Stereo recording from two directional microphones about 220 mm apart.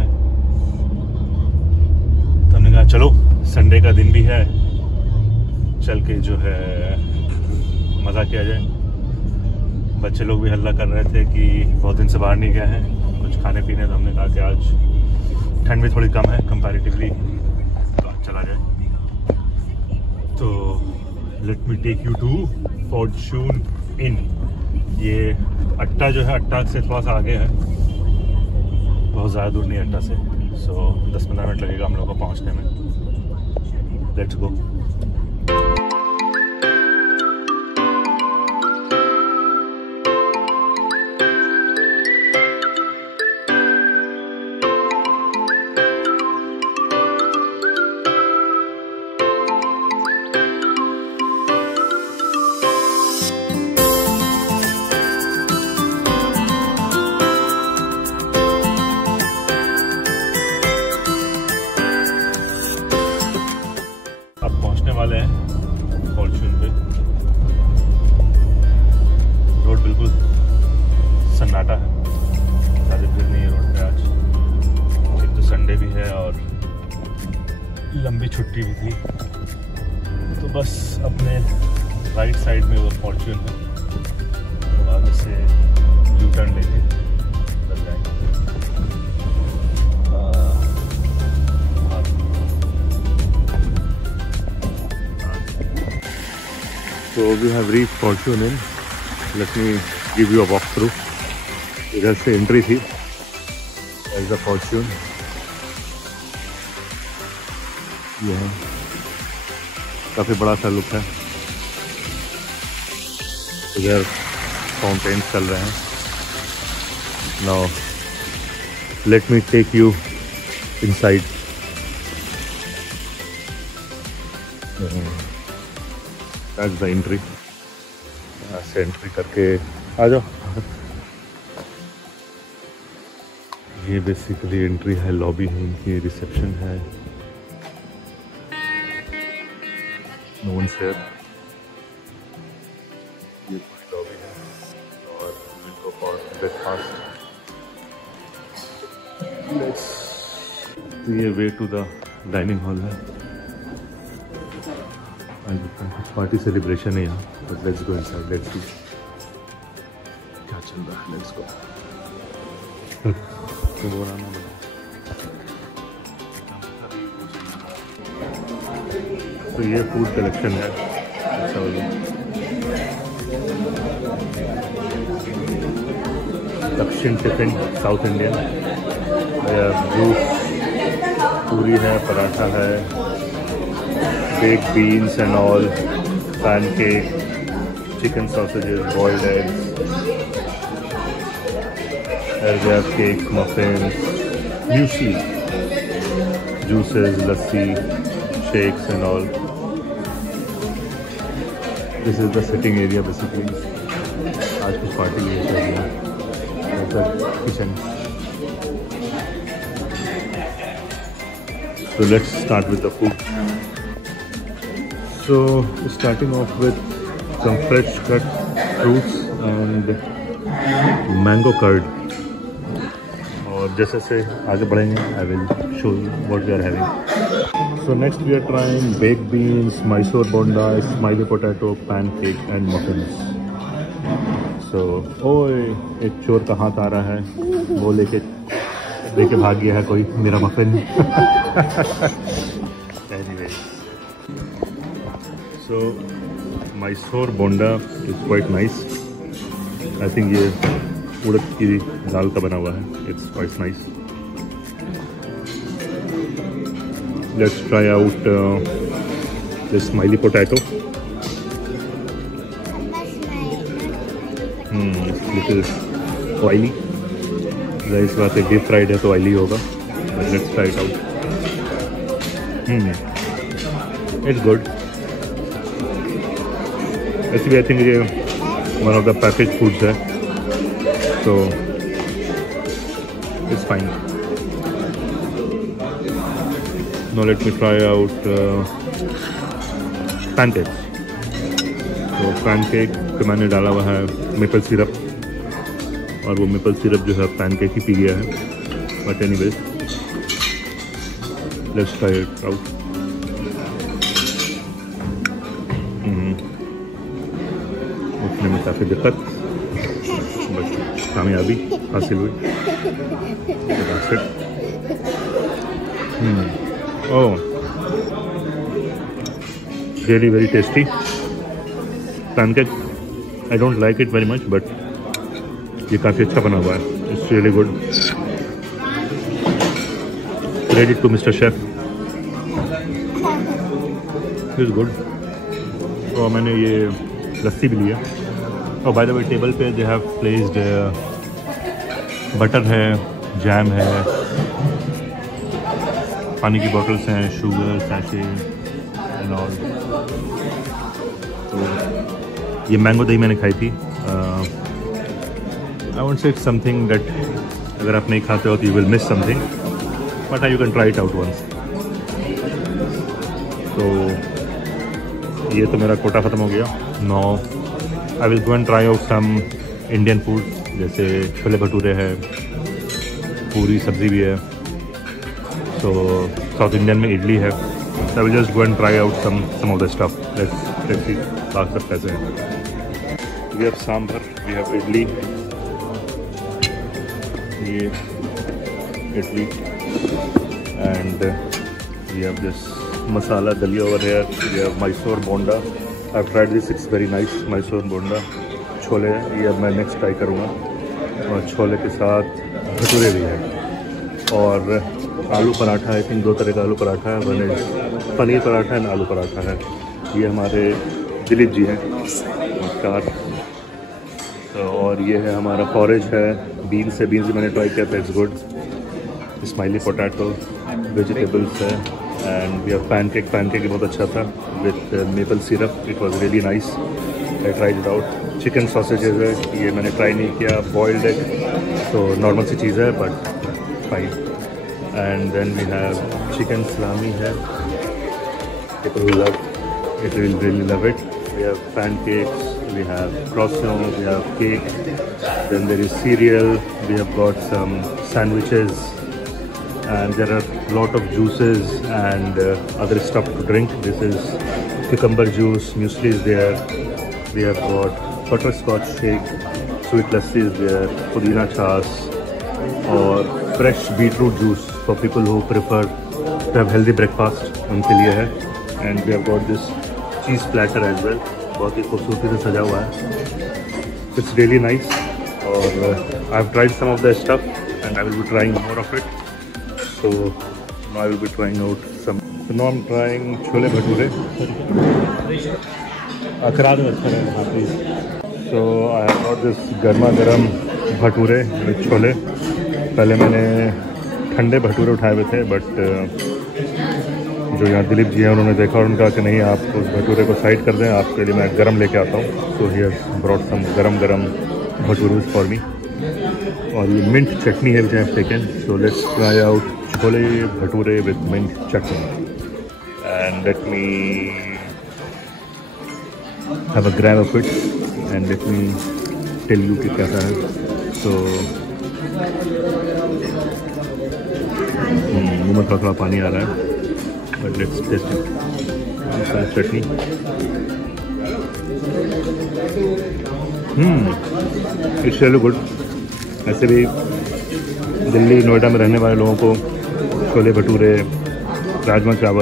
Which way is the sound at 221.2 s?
15° left (ahead or behind).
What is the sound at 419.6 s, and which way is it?
Speech, centre (ahead or behind).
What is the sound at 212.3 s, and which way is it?
Speech, 5° left (ahead or behind).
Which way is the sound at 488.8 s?
5° left (ahead or behind).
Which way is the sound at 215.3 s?
10° left (ahead or behind).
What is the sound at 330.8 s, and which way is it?
Speech, 5° right (ahead or behind).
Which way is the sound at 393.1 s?
5° left (ahead or behind).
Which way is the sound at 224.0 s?
15° left (ahead or behind).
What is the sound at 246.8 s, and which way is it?
Speech, 10° right (ahead or behind).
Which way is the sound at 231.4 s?
90° right.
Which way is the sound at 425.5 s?
5° left (ahead or behind).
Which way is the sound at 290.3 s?
5° right (ahead or behind).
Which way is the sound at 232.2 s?
20° right (ahead or behind).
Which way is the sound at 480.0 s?
10° left (ahead or behind).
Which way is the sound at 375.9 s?
Centre (ahead or behind).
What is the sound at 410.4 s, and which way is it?
Speech, 10° left (ahead or behind).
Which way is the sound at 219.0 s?
45° left (ahead or behind).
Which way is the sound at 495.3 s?
5° left (ahead or behind).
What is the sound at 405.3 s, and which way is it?
Speech, centre (ahead or behind).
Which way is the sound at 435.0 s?
Centre (ahead or behind).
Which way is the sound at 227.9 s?
20° right (ahead or behind).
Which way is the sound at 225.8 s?
Centre (ahead or behind).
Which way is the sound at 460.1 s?
10° left (ahead or behind).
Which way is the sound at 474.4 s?
10° left (ahead or behind).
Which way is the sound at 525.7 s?
5° left (ahead or behind).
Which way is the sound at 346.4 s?
Centre (ahead or behind).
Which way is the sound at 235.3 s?
20° right (ahead or behind).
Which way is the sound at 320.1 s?
5° right (ahead or behind).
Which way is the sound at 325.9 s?
5° right (ahead or behind).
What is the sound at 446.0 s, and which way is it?
Speech, 5° left (ahead or behind).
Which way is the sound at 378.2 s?
Centre (ahead or behind).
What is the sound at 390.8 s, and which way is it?
Speech, centre (ahead or behind).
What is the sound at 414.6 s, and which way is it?
Speech, 5° left (ahead or behind).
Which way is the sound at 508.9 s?
25° left (ahead or behind).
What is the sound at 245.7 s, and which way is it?
Speech, 45° right (ahead or behind).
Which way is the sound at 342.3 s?
Centre (ahead or behind).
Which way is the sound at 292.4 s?
5° right (ahead or behind).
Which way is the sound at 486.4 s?
20° left (ahead or behind).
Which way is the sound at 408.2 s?
5° left (ahead or behind).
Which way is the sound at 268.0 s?
10° right (ahead or behind).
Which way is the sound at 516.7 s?
10° left (ahead or behind).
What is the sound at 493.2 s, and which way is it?
Speech, 5° left (ahead or behind).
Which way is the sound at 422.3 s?
5° left (ahead or behind).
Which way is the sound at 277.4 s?
10° right (ahead or behind).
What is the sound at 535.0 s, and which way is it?
Speech, 5° left (ahead or behind).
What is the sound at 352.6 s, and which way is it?
Speech, 5° right (ahead or behind).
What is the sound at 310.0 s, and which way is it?
Speech, centre (ahead or behind).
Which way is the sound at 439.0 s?
5° right (ahead or behind).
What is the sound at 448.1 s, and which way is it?
Speech, 5° left (ahead or behind).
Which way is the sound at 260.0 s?
10° right (ahead or behind).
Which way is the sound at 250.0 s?
10° right (ahead or behind).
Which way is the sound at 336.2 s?
10° right (ahead or behind).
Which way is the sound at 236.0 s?
20° right (ahead or behind).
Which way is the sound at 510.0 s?
10° left (ahead or behind).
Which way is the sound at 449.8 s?
5° left (ahead or behind).